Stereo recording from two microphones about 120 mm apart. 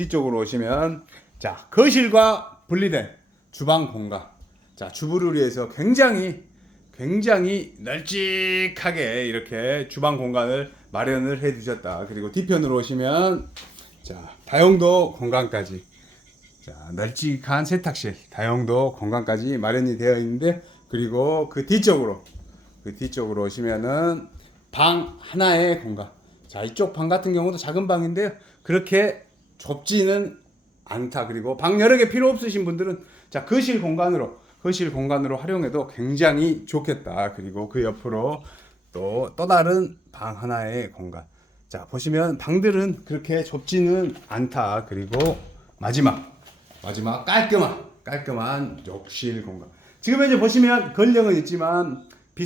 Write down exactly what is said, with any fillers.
이쪽으로 오시면 자, 거실과 분리된 주방 공간. 자, 주부를 위해서 굉장히 굉장히 널찍하게 이렇게 주방 공간을 마련을 해 두셨다. 그리고 뒤편으로 오시면 자, 다용도 공간까지. 자, 널찍한 세탁실, 다용도 공간까지 마련이 되어 있는데, 그리고 그 뒤쪽으로 그 뒤쪽으로 오시면은 방 하나의 공간. 자, 이쪽 방 같은 경우도 작은 방인데요, 그렇게 좁지는 않다. 그리고 방 여러 개 필요 없으신 분들은 자, 거실 공간으로 거실 공간으로 활용해도 굉장히 좋겠다. 그리고 그 옆으로 또 또 다른 방 하나의 공간. 자, 보시면 방들은 그렇게 좁지는 않다. 그리고 마지막 마지막 깔끔한 깔끔한 욕실 공간. 지금 현재 보시면 건력은 있지만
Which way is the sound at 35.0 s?
5° left (ahead or behind).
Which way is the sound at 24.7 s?
55° left (ahead or behind).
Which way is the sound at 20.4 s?
40° left (ahead or behind).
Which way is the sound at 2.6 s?
15° left (ahead or behind).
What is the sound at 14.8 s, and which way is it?
Speech, 40° right (ahead or behind).